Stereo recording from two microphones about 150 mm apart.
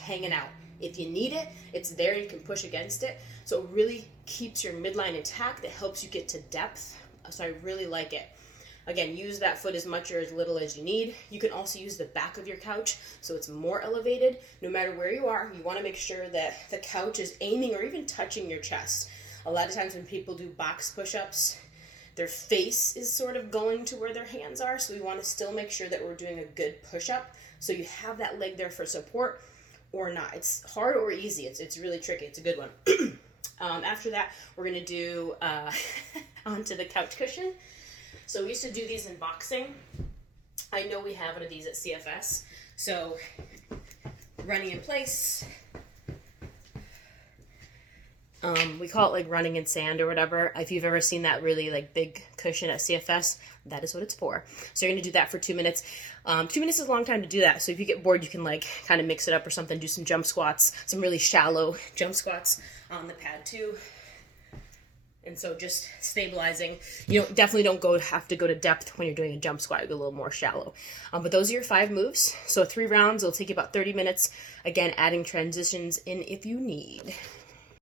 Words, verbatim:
hanging out. If you need it, it's there, you can push against it. So it really keeps your midline intact. It helps you get to depth. So I really like it. Again, use that foot as much or as little as you need. You can also use the back of your couch so it's more elevated. No matter where you are, you want to make sure that the couch is aiming or even touching your chest. A lot of times when people do box push-ups, their face is sort of going to where their hands are. So we want to still make sure that we're doing a good push-up so you have that leg there for support or not. It's hard or easy. It's, it's really tricky. It's a good one. um, after that, we're going to do uh, onto the couch cushion. So we used to do these in boxing. I know we have one of these at C F S. So running in place. Um, we call it like running in sand or whatever. If you've ever seen that really like big cushion at C F S, that is what it's for. So you're going to do that for two minutes. Um, two minutes is a long time to do that. So if you get bored, you can like kind of mix it up or something. Do some jump squats, some really shallow jump squats on the pad too. And so just stabilizing. You don't, definitely don't go have to go to depth when you're doing a jump squat. You go a little more shallow. Um, but those are your five moves. So three rounds. It'll take you about thirty minutes. Again, adding transitions in if you need.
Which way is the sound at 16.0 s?
55° left (ahead or behind).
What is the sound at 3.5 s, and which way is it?
Speech, 50° left (ahead or behind).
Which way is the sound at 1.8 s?
25° left (ahead or behind).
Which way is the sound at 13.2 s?
25° left (ahead or behind).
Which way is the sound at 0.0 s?
50° left (ahead or behind).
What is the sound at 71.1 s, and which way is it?
Speech, 60° left (ahead or behind).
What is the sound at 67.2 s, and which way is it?
Speech, 65° left (ahead or behind).